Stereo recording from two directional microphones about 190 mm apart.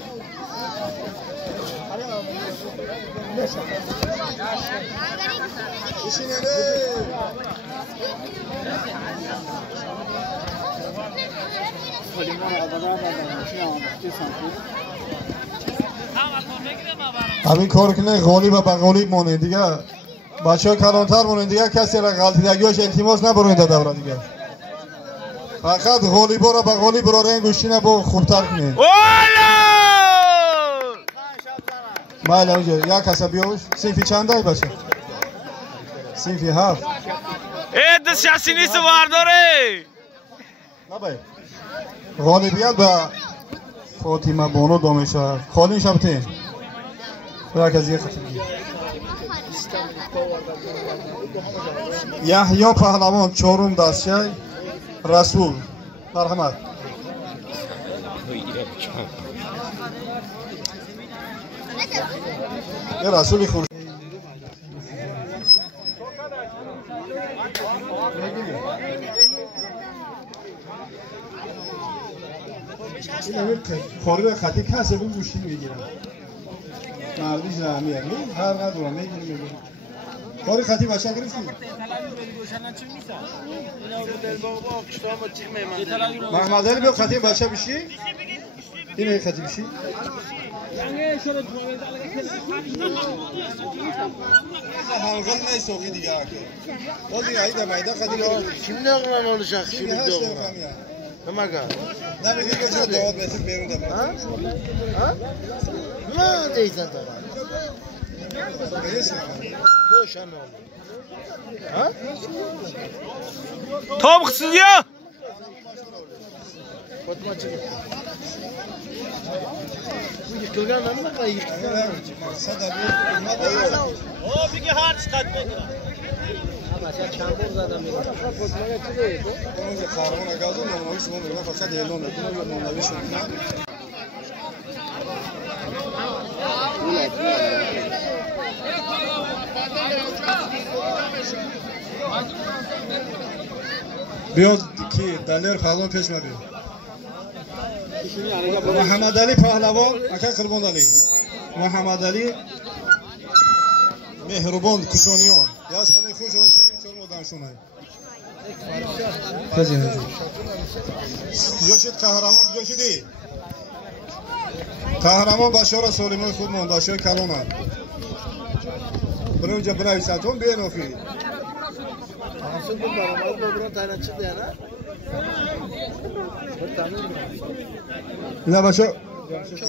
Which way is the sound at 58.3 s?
45° left (ahead or behind).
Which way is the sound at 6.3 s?
20° left (ahead or behind).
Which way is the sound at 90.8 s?
60° left (ahead or behind).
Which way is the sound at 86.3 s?
55° left (ahead or behind).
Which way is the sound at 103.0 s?
35° left (ahead or behind).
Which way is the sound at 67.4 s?
75° left (ahead or behind).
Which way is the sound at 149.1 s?
40° left (ahead or behind).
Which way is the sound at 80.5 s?
40° left (ahead or behind).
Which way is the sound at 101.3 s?
55° left (ahead or behind).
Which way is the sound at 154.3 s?
30° left (ahead or behind).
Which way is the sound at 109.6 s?
40° left (ahead or behind).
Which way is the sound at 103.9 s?
65° left (ahead or behind).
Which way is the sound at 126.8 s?
60° right (ahead or behind).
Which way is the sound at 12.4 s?
40° left (ahead or behind).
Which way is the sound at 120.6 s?
80° left.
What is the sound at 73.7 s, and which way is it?
Speech, 35° left (ahead or behind).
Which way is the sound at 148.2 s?
50° right (ahead or behind).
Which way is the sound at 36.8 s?
Centre (ahead or behind).